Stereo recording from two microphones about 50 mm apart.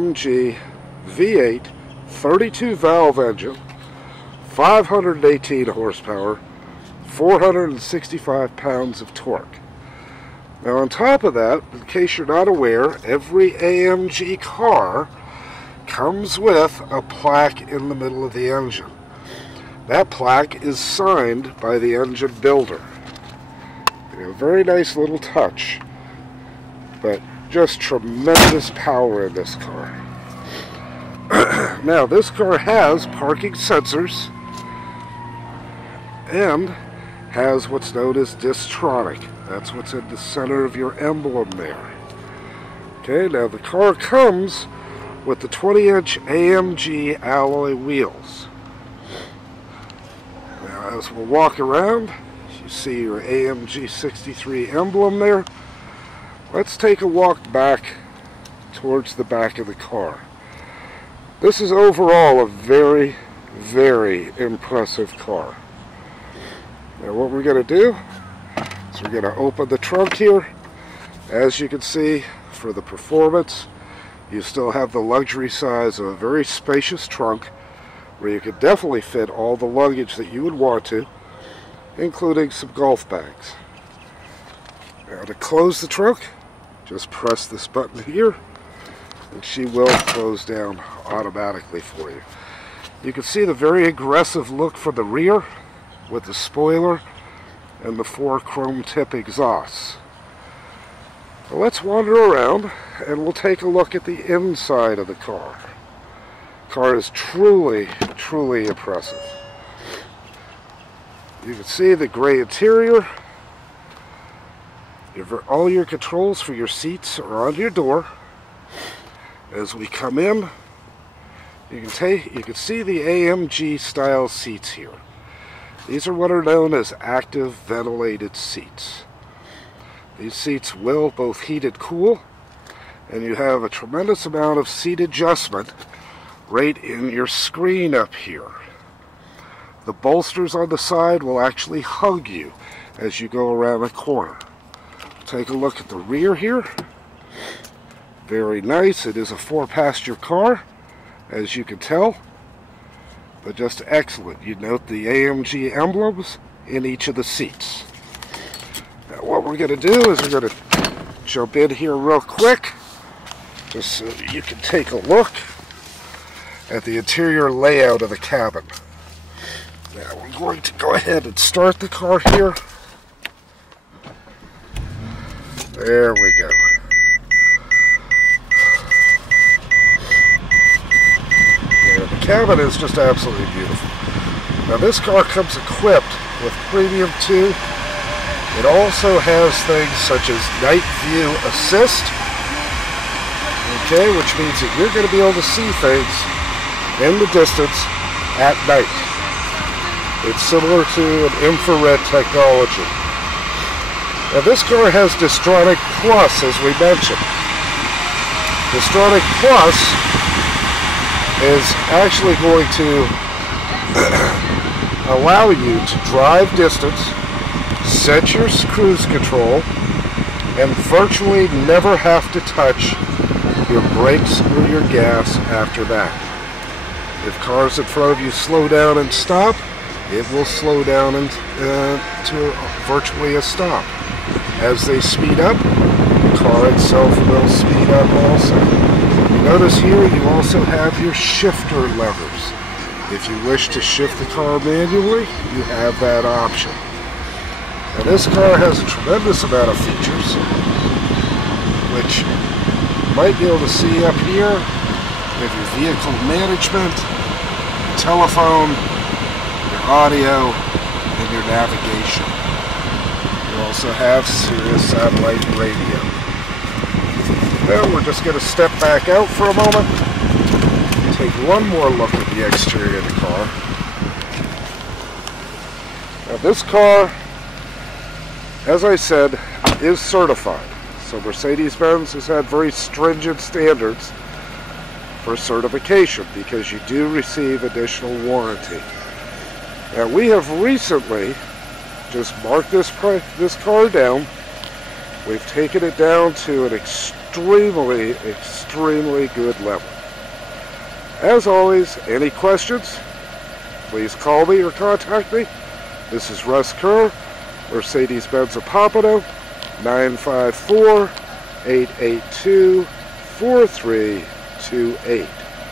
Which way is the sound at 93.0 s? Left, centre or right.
Centre.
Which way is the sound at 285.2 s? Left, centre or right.
Centre.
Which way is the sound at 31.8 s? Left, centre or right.
Centre.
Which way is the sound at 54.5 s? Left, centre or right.
Centre.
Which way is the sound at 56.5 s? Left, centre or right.
Centre.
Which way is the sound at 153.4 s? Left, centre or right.
Centre.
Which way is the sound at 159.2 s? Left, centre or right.
Centre.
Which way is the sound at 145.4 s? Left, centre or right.
Centre.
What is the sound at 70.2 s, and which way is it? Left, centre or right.
Speech, centre.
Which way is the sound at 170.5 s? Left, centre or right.
Left.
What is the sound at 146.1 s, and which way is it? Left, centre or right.
Speech, centre.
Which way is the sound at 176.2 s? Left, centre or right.
Centre.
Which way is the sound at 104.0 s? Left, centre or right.
Left.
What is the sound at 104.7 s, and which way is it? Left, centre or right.
Speech, centre.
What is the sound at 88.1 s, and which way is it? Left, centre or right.
Speech, centre.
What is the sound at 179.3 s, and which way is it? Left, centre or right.
Beep, centre.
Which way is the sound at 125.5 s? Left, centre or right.
Centre.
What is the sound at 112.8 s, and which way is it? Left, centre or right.
Speech, centre.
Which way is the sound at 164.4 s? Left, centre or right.
Left.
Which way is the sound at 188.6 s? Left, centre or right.
Centre.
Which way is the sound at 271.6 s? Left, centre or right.
Centre.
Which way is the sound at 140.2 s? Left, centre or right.
Centre.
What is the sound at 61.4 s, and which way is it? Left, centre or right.
Speech, left.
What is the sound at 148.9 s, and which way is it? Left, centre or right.
Speech, centre.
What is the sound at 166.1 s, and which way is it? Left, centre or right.
Speech, centre.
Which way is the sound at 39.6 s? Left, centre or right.
Centre.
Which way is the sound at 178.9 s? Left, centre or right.
Centre.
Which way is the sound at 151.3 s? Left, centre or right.
Centre.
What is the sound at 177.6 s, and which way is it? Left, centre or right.
Beep, centre.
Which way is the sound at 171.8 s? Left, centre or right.
Centre.